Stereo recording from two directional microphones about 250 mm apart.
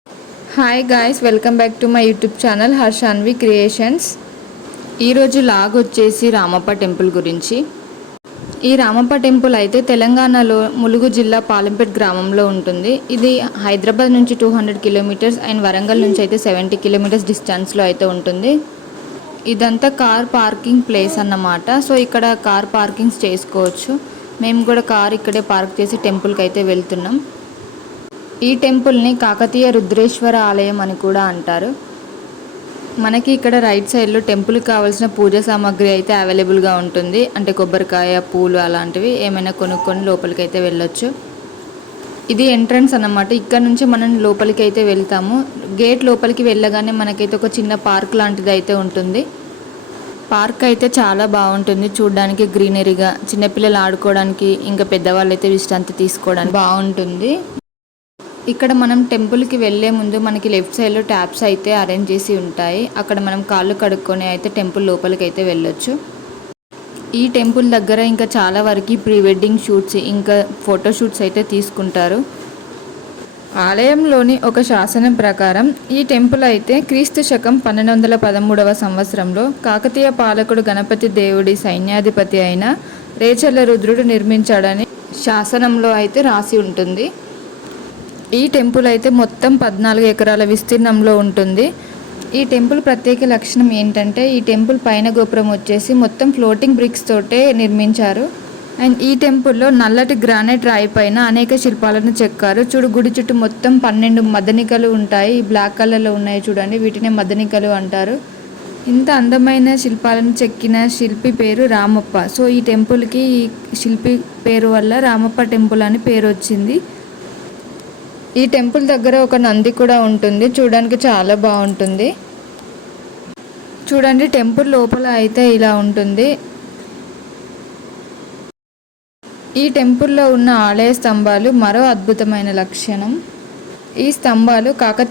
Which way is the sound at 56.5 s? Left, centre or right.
Left.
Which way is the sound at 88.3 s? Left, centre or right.
Left.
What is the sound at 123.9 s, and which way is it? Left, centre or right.
Speech, left.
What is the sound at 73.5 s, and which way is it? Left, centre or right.
A woman's voice, left.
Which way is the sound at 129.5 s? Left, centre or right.
Left.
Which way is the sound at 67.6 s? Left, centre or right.
Left.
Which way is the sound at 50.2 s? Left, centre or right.
Left.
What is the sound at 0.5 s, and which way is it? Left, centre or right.
A woman's voice, left.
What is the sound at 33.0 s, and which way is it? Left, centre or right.
A woman's voice, left.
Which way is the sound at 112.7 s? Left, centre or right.
Left.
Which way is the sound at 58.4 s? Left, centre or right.
Left.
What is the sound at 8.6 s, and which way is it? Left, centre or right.
A woman's voice, left.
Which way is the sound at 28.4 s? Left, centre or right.
Left.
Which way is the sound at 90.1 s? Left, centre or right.
Left.